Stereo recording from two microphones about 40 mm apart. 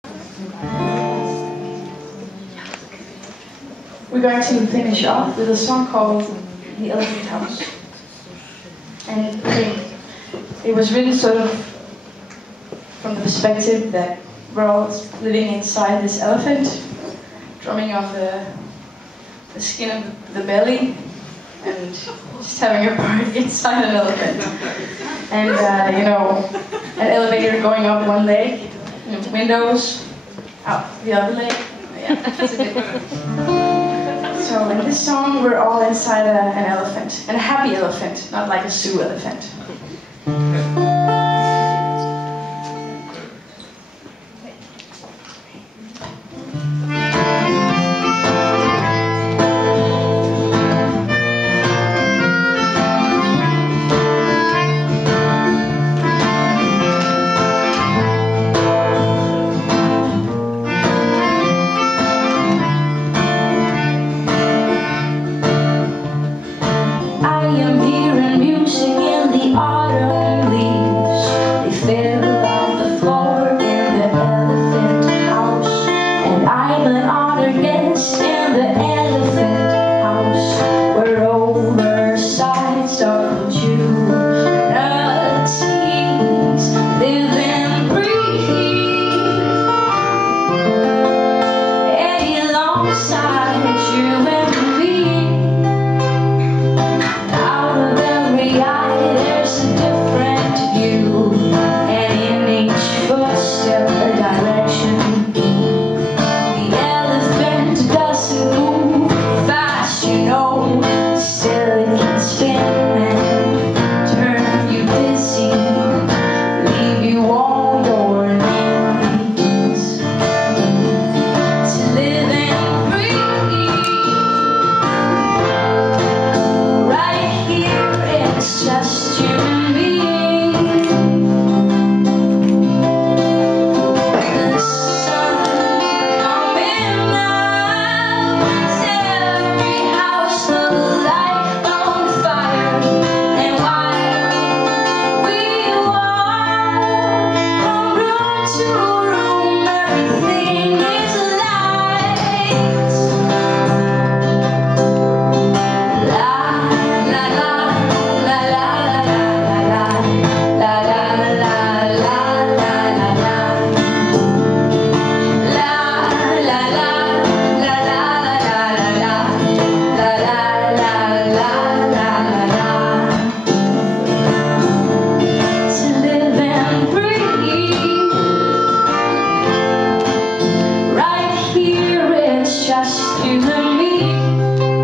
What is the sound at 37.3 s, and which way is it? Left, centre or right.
A man's voice, centre.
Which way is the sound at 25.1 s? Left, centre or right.
Centre.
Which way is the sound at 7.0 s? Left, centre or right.
Right.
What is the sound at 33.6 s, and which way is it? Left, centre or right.
Music, centre.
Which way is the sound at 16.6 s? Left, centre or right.
Right.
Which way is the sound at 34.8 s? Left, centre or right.
Right.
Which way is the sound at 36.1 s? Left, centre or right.
Centre.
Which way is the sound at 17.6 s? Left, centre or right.
Centre.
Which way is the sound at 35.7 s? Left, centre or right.
Right.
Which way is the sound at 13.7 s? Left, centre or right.
Centre.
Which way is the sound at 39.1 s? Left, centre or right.
Right.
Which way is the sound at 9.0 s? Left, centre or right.
Centre.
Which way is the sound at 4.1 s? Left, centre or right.
Right.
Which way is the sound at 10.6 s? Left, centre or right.
Centre.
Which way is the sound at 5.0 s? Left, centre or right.
Centre.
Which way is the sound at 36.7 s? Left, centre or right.
Right.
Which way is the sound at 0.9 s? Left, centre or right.
Centre.